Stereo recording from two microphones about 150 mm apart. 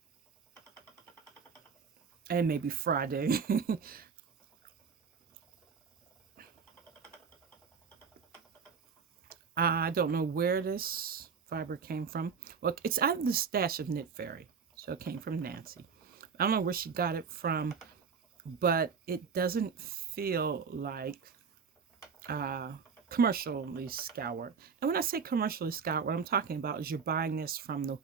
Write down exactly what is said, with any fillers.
And maybe Friday. I don't know where this fiber came from. Well, it's out of the stash of Knit Fairy. So it came from Nancy. I don't know where she got it from, but it doesn't feel like uh, commercially scoured. And when I say commercially scoured, what I'm talking about is you're buying this from the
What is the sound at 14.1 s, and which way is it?
Speech, 90° right.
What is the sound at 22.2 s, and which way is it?
Speech, 90° right.